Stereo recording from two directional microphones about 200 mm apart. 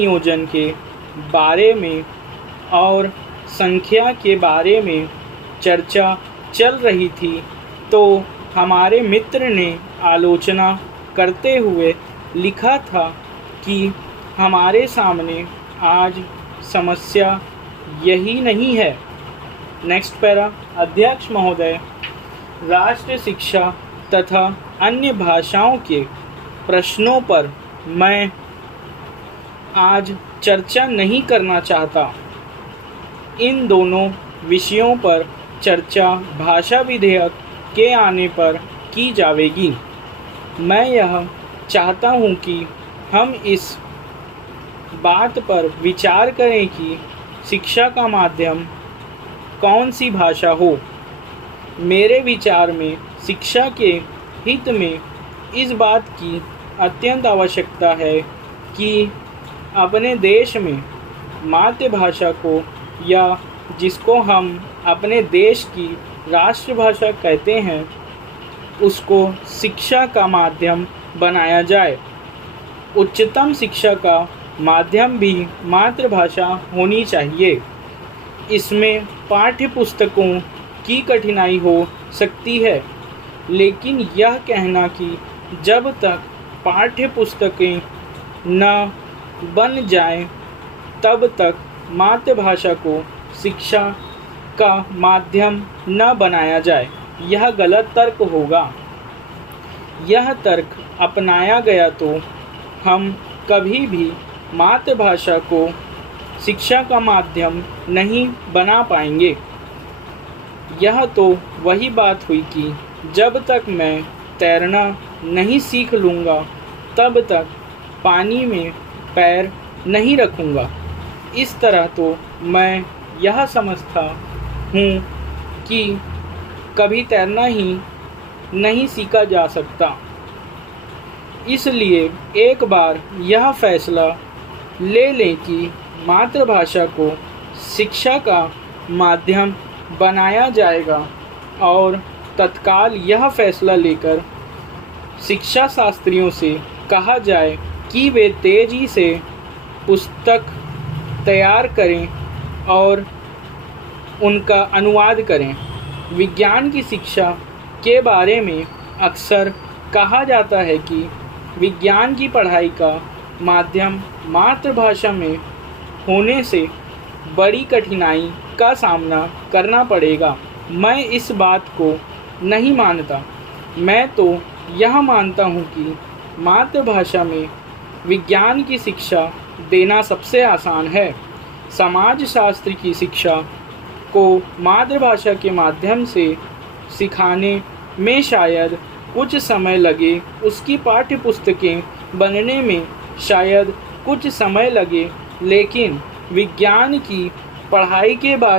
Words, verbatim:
संयोजन के बारे में और संख्या के बारे में चर्चा चल रही थी तो हमारे मित्र ने आलोचना करते हुए लिखा था कि हमारे सामने आज समस्या यही नहीं है। Next para. अध्यक्ष महोदय, राष्ट्र शिक्षा तथा अन्य भाषाओं के प्रश्नों पर मैं आज चर्चा नहीं करना चाहता। इन दोनों विषयों पर चर्चा भाषा विधेयक के आने पर की जाएगी। मैं यह चाहता हूँ कि हम इस बात पर विचार करें कि शिक्षा का माध्यम कौन सी भाषा हो। मेरे विचार में शिक्षा के हित में इस बात की अत्यंत आवश्यकता है कि अपने देश में मातृभाषा को, या जिसको हम अपने देश की राष्ट्रभाषा कहते हैं, उसको शिक्षा का माध्यम बनाया जाए। उच्चतम शिक्षा का माध्यम भी मातृभाषा होनी चाहिए। इसमें पाठ्य पुस्तकों की कठिनाई हो सकती है, लेकिन यह कहना कि जब तक पाठ्य पुस्तकें न बन जाएं, तब तक मातृभाषा को शिक्षा का माध्यम न बनाया जाए, यह गलत तर्क होगा। यह तर्क अपनाया गया तो हम कभी भी मातृभाषा को शिक्षा का माध्यम नहीं बना पाएंगे। यह तो वही बात हुई कि जब तक मैं तैरना नहीं सीख लूँगा तब तक पानी में पैर नहीं रखूँगा। इस तरह तो मैं यह समझता हूँ कि कभी तैरना ही नहीं सीखा जा सकता। इसलिए एक बार यह फैसला ले लें कि मातृभाषा को शिक्षा का माध्यम बनाया जाएगा और तत्काल यह फैसला लेकर शिक्षा शास्त्रियों से कहा जाए कि वे तेज़ी से पुस्तक तैयार करें और उनका अनुवाद करें। विज्ञान की शिक्षा के बारे में अक्सर कहा जाता है कि विज्ञान की पढ़ाई का माध्यम मातृभाषा में होने से बड़ी कठिनाई का सामना करना पड़ेगा। मैं इस बात को नहीं मानता। मैं तो यह मानता हूँ कि मातृभाषा में विज्ञान की शिक्षा देना सबसे आसान है। समाजशास्त्र की शिक्षा को मातृभाषा के माध्यम से सिखाने में शायद कुछ समय लगे, उसकी पाठ्य पुस्तकें बनने में शायद कुछ समय लगे, लेकिन विज्ञान की पढ़ाई के बारे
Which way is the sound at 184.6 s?
45° right (ahead or behind).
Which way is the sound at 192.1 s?
45° right (ahead or behind).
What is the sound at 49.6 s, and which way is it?
Speech, 45° right (ahead or behind).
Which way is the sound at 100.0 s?
50° right (ahead or behind).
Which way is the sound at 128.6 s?
45° right (ahead or behind).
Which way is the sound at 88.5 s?
45° right (ahead or behind).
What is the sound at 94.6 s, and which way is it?
Speech, 45° right (ahead or behind).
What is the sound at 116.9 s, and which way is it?
Speech, 50° right (ahead or behind).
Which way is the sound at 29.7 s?
50° right (ahead or behind).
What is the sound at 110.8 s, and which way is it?
Speech, 50° right (ahead or behind).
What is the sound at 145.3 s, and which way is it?
Speech, 45° right (ahead or behind).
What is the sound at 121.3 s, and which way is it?
Speech, 50° right (ahead or behind).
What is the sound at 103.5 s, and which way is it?
Speech, 50° right (ahead or behind).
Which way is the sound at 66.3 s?
45° right (ahead or behind).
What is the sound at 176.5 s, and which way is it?
Speech, 45° right (ahead or behind).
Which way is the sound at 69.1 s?
45° right (ahead or behind).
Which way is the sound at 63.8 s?
45° right (ahead or behind).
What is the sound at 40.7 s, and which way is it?
Speech, 45° right (ahead or behind).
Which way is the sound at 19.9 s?
45° right (ahead or behind).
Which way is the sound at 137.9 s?
50° right (ahead or behind).